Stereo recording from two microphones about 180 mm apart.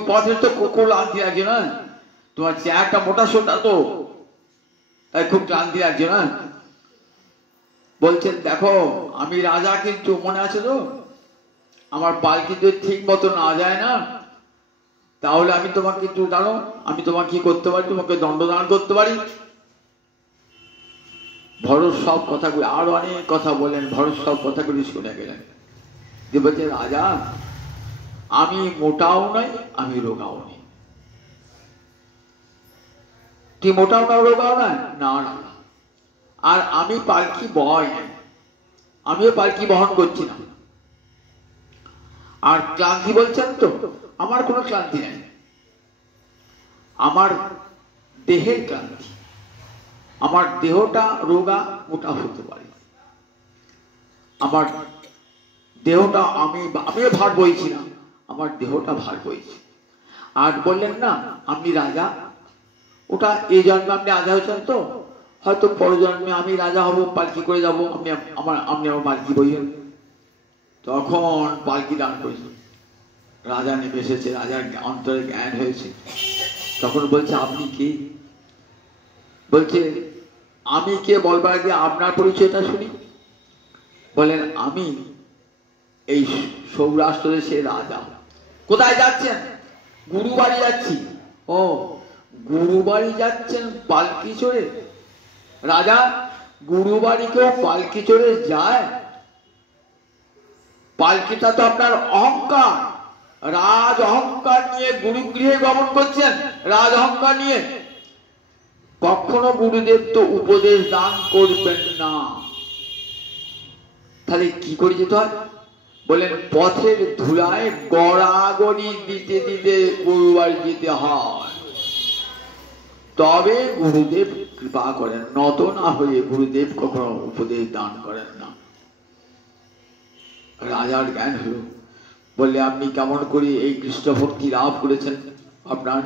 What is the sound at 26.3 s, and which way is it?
A man's voice, 30° right (ahead or behind).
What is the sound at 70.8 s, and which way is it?
A man's voice, 30° right (ahead or behind).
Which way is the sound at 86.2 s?
35° right (ahead or behind).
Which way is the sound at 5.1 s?
30° right (ahead or behind).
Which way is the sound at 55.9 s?
30° right (ahead or behind).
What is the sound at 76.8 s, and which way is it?
A man's voice, 30° right (ahead or behind).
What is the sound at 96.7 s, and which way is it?
A man's voice, 30° right (ahead or behind).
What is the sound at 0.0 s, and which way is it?
A man's voice, 30° right (ahead or behind).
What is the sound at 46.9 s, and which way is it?
A man's voice, 30° right (ahead or behind).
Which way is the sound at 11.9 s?
30° right (ahead or behind).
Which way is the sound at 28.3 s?
30° right (ahead or behind).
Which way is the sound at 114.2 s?
30° right (ahead or behind).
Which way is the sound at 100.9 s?
30° right (ahead or behind).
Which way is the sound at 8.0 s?
30° right (ahead or behind).